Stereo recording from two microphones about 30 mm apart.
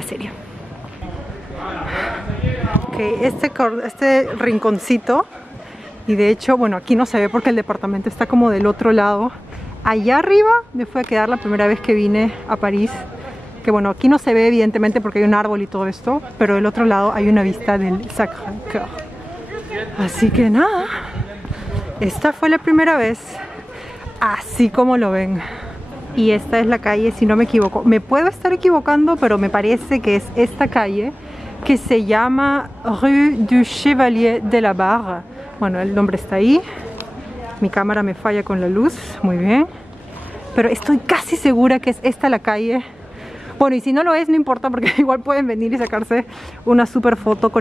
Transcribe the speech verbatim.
serie. Okay, este, este rinconcito, y de hecho, bueno, aquí no se ve porque el departamento está como del otro lado. Allá arriba me fue a quedar la primera vez que vine a París, que bueno, aquí no se ve evidentemente porque hay un árbol y todo esto, pero del otro lado hay una vista del Sacré-Cœur. Así que nada, esta fue la primera vez, así como lo ven. Y esta es la calle, si no me equivoco, me puedo estar equivocando, pero me parece que es esta calle, que se llama Rue du Chevalier de la Barre. Bueno, el nombre está ahí. Mi cámara me falla con la luz, muy bien. Pero estoy casi segura que es esta la calle. Bueno, y si no lo es, no importa, porque igual pueden venir y sacarse una super foto con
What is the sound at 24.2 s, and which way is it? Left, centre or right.
Speech, centre.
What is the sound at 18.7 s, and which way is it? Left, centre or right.
Speech, right.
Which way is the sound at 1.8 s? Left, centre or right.
Centre.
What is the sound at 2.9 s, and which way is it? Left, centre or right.
A woman's voice, centre.